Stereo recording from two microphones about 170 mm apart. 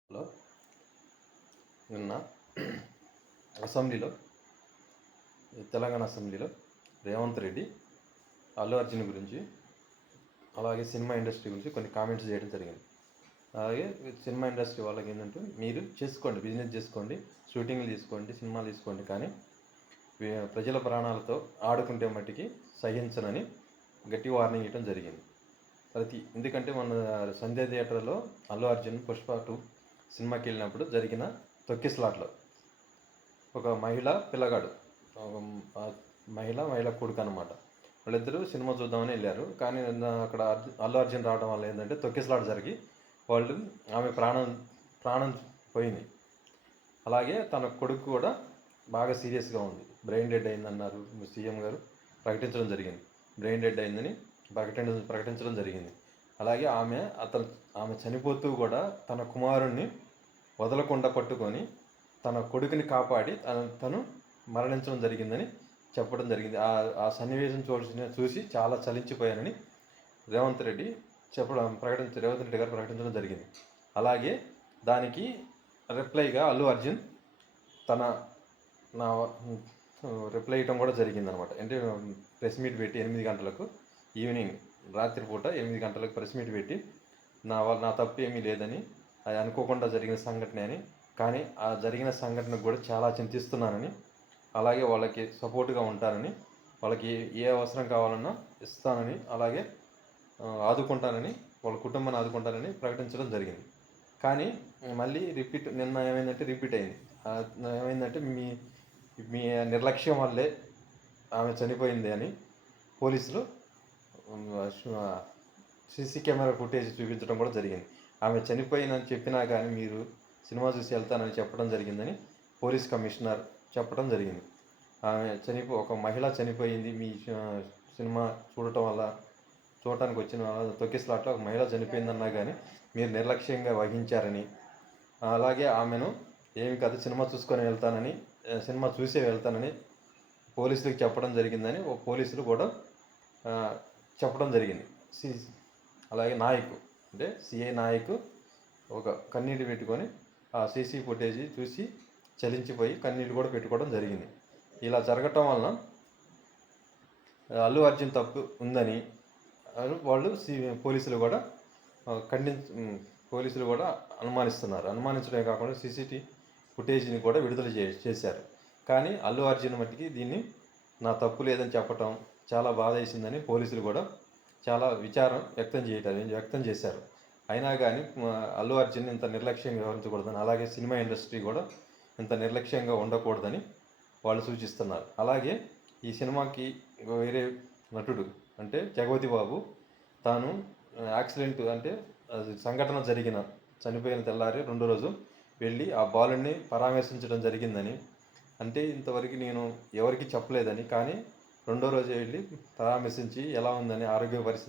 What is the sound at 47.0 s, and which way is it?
Speech, 15° left (ahead or behind).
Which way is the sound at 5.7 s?
15° left (ahead or behind).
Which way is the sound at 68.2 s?
15° left (ahead or behind).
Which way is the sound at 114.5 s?
15° left (ahead or behind).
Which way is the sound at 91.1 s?
10° left (ahead or behind).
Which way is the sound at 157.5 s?
15° left (ahead or behind).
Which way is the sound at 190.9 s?
15° left (ahead or behind).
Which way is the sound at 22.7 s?
15° left (ahead or behind).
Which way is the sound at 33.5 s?
10° left (ahead or behind).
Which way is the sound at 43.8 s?
10° left (ahead or behind).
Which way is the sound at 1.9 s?
10° left (ahead or behind).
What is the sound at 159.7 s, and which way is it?
Speech, 15° left (ahead or behind).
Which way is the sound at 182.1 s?
15° left (ahead or behind).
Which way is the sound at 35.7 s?
15° left (ahead or behind).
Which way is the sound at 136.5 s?
15° left (ahead or behind).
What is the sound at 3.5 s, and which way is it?
Speech, 15° left (ahead or behind).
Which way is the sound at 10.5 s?
10° left (ahead or behind).